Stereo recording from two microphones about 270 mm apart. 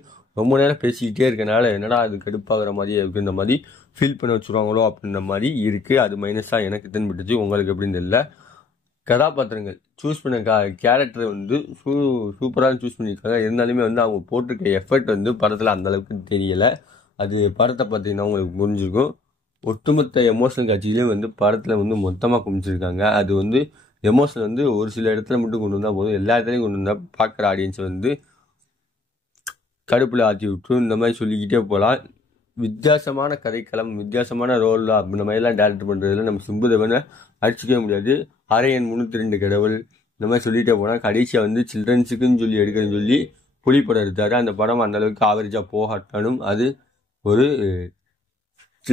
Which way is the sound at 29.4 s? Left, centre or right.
Centre.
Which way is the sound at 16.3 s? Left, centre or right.
Centre.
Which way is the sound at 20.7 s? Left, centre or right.
Right.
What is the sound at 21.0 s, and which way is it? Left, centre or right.
Speech, centre.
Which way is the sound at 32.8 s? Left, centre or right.
Centre.